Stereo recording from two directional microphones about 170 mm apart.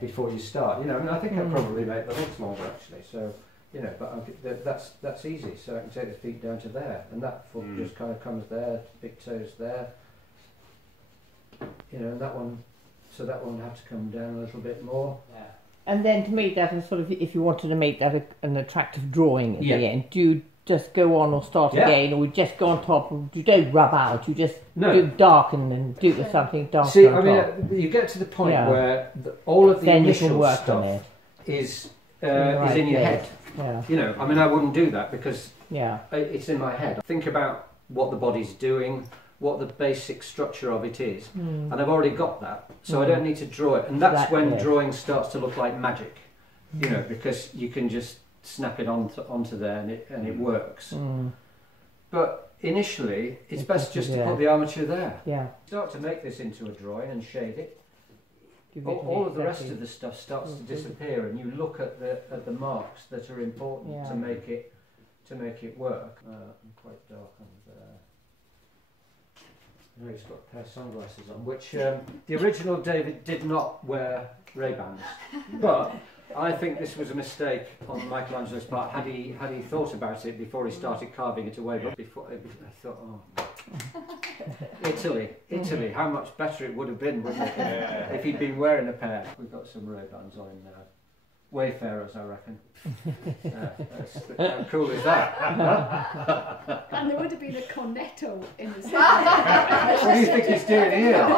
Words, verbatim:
before you start. You know, I mean, I think mm. I probably make the legs longer actually. So, you know, but I, that's that's easy. So I can take the feet down to there, and that foot mm. just kind of comes there, big toes there. You know, and that one, so that one had to come down a little bit more. Yeah. And then to make that a sort of, if you wanted to make that a, an attractive drawing at yeah. the end, do you just go on or start yeah. again, or just go on top? Or you don't rub out. You just no. do darken and do with something darker. See, on I mean, top. you get to the point yeah. where the, all of the then initial stuff is uh, right is in your head. Yeah. You know, I mean, I wouldn't do that because yeah. it's in my head. Think about what the body's doing, what the basic structure of it is, mm. and I've already got that, so mm. I don't need to draw it. And that's that, when yeah. drawing starts to look like magic, mm. you know, because you can just snap it onto onto there and it and it works. Mm. But initially, it's, it's best just to yeah. put the armature there. Yeah. Start to make this into a drawing and shade it. All, all of the rest of the stuff starts mm-hmm. to disappear, and you look at the at the marks that are important yeah. to make it to make it work. Uh, I'm quite dark on there. I know he's got a pair of sunglasses on, which um, the original David did not wear Ray-Bans, but I think this was a mistake on Michelangelo's part. Had he had he thought about it before he started carving it away, but before I thought, oh, Italy, Italy, how much better it would have been, wouldn't it, yeah. if he'd been wearing a pair. We've got some Ray-Bans on him now. Wayfarers, I reckon. uh, how cool is that? And there would have been a cornetto in the centre. What do you think he's doing here?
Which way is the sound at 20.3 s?
30° right (ahead or behind).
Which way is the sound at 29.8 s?
35° right (ahead or behind).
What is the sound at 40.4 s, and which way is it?
Speech, centre (ahead or behind).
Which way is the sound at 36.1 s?
Centre (ahead or behind).